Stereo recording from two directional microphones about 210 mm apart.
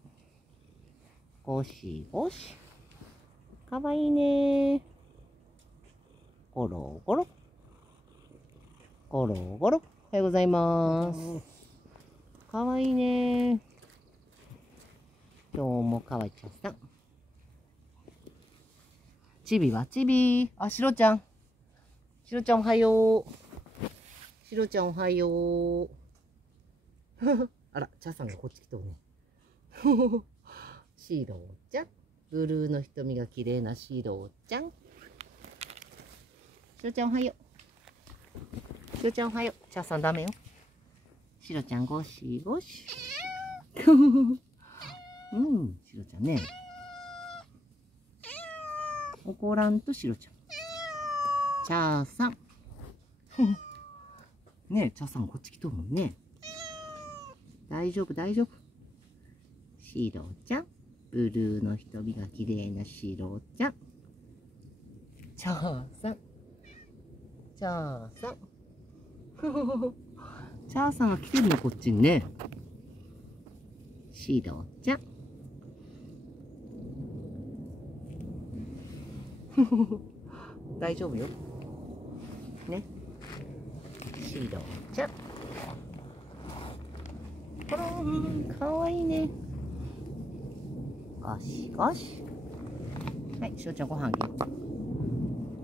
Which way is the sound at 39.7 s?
10° left (ahead or behind).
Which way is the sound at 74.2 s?
5° left (ahead or behind).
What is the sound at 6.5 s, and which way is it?
Speech, centre (ahead or behind).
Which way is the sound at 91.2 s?
10° right (ahead or behind).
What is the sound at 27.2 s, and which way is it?
Speech, 50° right (ahead or behind).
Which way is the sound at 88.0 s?
5° right (ahead or behind).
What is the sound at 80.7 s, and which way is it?
Speech, 5° left (ahead or behind).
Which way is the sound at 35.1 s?
30° right (ahead or behind).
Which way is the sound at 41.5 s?
5° left (ahead or behind).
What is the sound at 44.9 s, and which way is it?
Cat, 20° left (ahead or behind).